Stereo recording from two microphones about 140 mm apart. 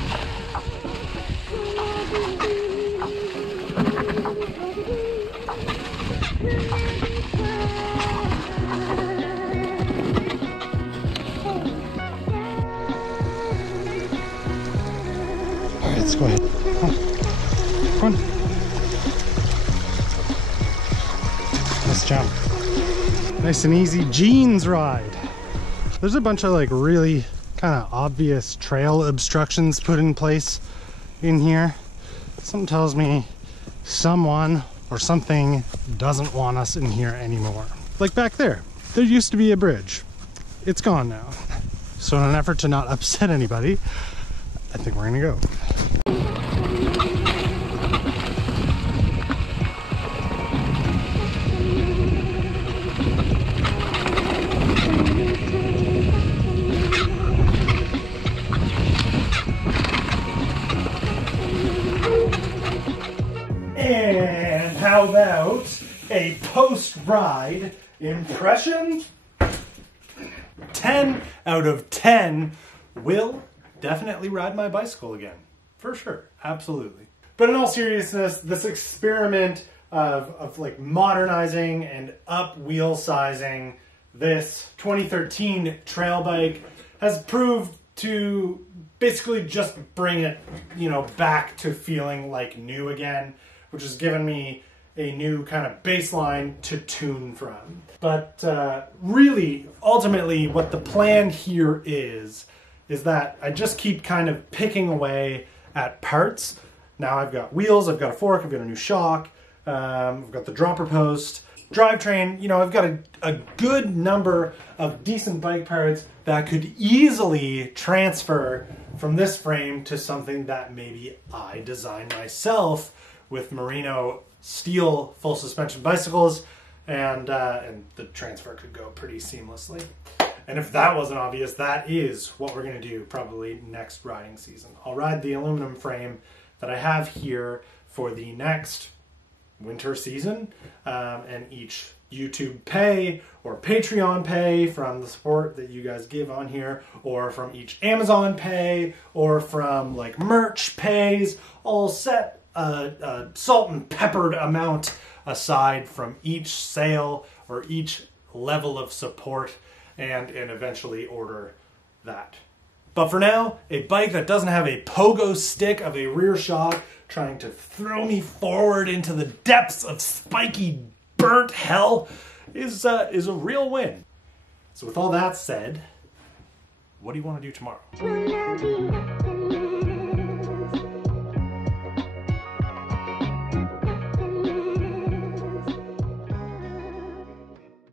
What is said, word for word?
Let's go ahead. Come on. Come on. Let's jump. Nice and easy jeans ride. There's a bunch of like really kind of obvious trail obstructions put in place in here. Something tells me someone or something doesn't want us in here anymore. Like back there, there used to be a bridge. It's gone now. So in an effort to not upset anybody, I think we're gonna go. And how about a post-ride impression? ten out of ten will definitely ride my bicycle again. For sure, absolutely. But in all seriousness, this experiment of, of like modernizing and up wheel sizing this twenty thirteen trail bike has proved to basically just bring it, you know, back to feeling like new again, which has given me a new kind of baseline to tune from. But uh, really, ultimately, what the plan here is, is that I just keep kind of picking away at parts. Now I've got wheels, I've got a fork, I've got a new shock, um, I've got the dropper post, drivetrain, you know, I've got a, a good number of decent bike parts that could easily transfer from this frame to something that maybe I design myself with Merino steel full suspension bicycles, and uh, and the transfer could go pretty seamlessly. And if that wasn't obvious, that is what we're gonna do probably next riding season. I'll ride the aluminum frame that I have here for the next winter season, um, and each YouTube pay or Patreon pay from the support that you guys give on here, or from each Amazon pay, or from like merch pays, all set a, a salt and peppered amount aside from each sale or each level of support, and, and eventually order that. But for now, a bike that doesn't have a pogo stick of a rear shock trying to throw me forward into the depths of spiky burnt hell is, uh, is a real win. So with all that said, what do you want to do tomorrow?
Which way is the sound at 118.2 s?
10° right (ahead or behind).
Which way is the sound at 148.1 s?
10° right (ahead or behind).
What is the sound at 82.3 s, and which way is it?
Speech, 15° left (ahead or behind).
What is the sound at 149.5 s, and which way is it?
Speech, 15° right (ahead or behind).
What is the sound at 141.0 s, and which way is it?
Speech, 5° left (ahead or behind).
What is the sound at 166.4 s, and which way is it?
Speech, 10° right (ahead or behind).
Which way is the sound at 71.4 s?
Centre (ahead or behind).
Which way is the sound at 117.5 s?
Centre (ahead or behind).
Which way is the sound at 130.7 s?
10° left (ahead or behind).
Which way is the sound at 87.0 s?
15° right (ahead or behind).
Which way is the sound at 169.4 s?
Centre (ahead or behind).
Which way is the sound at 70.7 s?
5° right (ahead or behind).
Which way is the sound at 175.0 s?
5° right (ahead or behind).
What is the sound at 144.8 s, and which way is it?
Speech, 10° right (ahead or behind).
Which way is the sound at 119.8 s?
10° left (ahead or behind).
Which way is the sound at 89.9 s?
15° right (ahead or behind).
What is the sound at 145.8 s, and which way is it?
Speech, 5° left (ahead or behind).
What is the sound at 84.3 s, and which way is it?
Speech, 10° left (ahead or behind).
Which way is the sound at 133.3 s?
Centre (ahead or behind).